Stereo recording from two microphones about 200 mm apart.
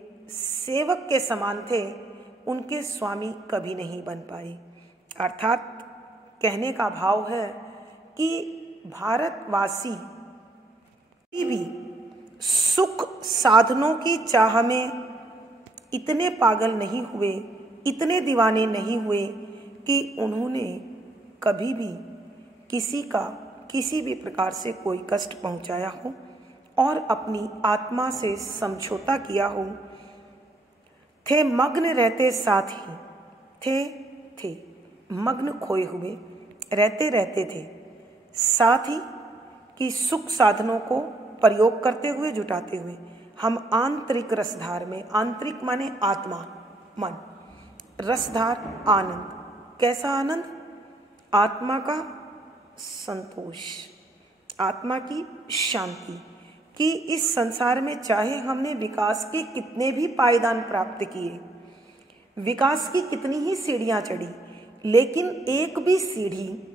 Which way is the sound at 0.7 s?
15° left (ahead or behind).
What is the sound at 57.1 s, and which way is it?
A woman's voice, 20° right (ahead or behind).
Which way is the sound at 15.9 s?
20° right (ahead or behind).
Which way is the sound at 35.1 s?
15° right (ahead or behind).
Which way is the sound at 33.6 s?
20° right (ahead or behind).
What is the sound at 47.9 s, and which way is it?
A woman's voice, 20° right (ahead or behind).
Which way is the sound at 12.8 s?
20° right (ahead or behind).